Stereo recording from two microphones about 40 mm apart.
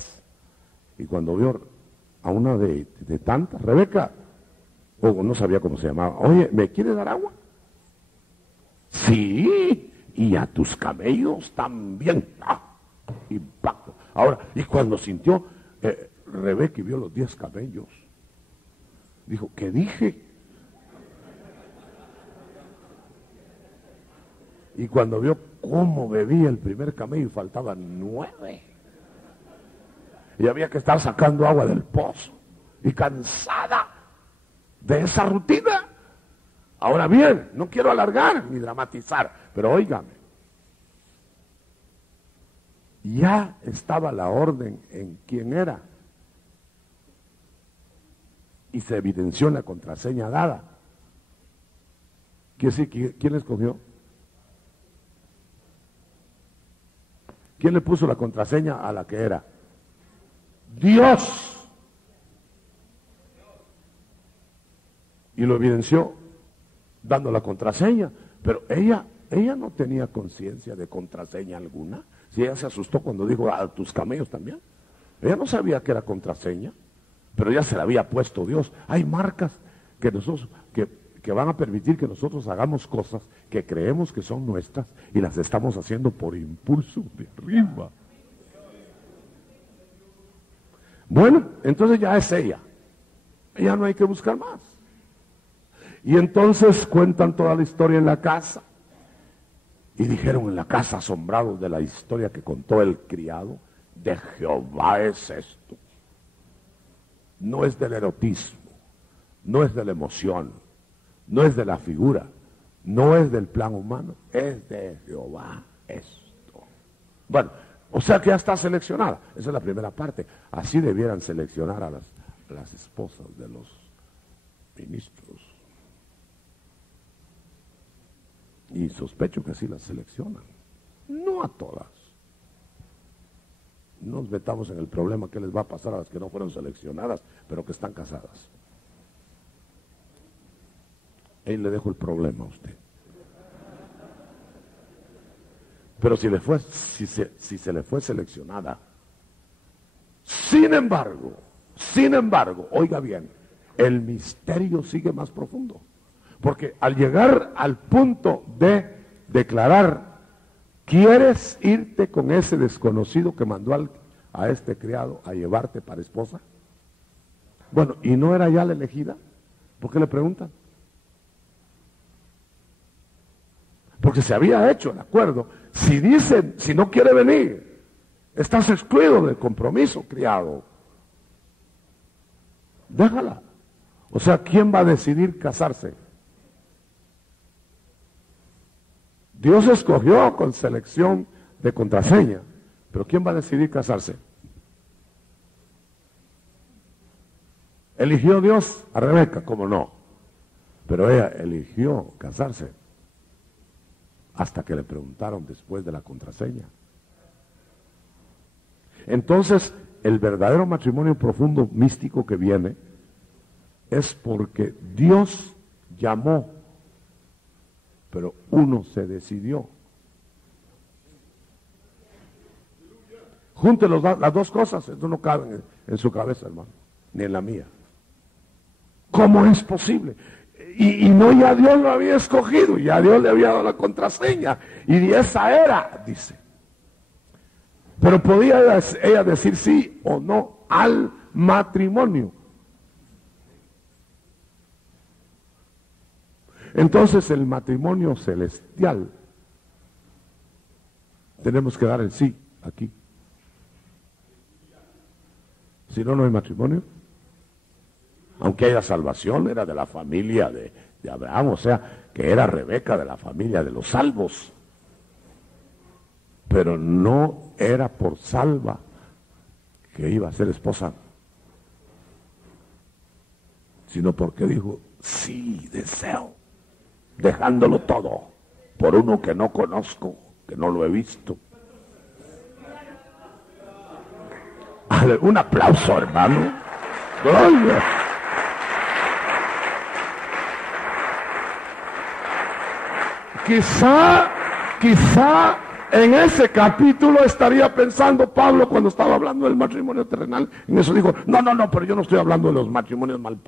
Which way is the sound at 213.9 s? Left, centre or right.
Right.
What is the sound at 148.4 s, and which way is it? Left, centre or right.
A man's voice, right.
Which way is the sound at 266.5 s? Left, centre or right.
Right.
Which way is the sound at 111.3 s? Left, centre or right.
Right.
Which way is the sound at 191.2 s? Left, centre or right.
Right.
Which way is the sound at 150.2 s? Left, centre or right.
Right.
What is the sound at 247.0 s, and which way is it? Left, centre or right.
A man's voice, right.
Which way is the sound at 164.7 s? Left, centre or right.
Right.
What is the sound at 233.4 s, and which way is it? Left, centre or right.
A man's voice, right.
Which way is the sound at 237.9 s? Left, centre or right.
Right.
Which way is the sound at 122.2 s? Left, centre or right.
Right.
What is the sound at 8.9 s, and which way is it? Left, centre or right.
A man's voice, right.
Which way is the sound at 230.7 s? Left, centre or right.
Right.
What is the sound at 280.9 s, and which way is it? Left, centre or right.
A man's voice, right.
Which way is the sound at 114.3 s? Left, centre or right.
Right.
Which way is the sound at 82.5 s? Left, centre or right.
Right.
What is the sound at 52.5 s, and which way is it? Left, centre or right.
Speech, right.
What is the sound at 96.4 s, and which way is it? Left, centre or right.
A man's voice, right.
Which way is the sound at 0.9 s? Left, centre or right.
Right.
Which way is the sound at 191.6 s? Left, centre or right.
Right.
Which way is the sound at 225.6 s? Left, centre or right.
Right.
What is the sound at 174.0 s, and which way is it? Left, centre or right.
A man's voice, right.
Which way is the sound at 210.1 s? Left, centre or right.
Right.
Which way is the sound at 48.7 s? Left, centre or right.
Right.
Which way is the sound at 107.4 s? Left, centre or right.
Right.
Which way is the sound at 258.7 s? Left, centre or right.
Right.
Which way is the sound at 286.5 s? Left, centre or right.
Right.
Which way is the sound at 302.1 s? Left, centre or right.
Right.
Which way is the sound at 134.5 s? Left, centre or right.
Right.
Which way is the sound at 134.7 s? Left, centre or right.
Right.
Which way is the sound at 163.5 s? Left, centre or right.
Right.